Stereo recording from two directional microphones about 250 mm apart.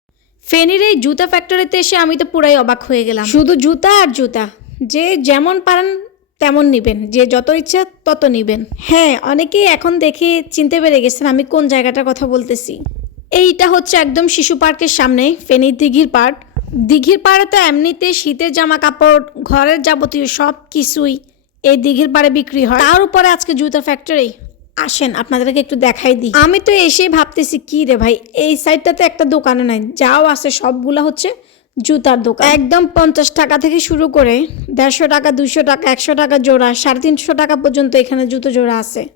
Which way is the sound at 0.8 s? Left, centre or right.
Left.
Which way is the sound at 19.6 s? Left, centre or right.
Left.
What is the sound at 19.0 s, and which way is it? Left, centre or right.
Speech, left.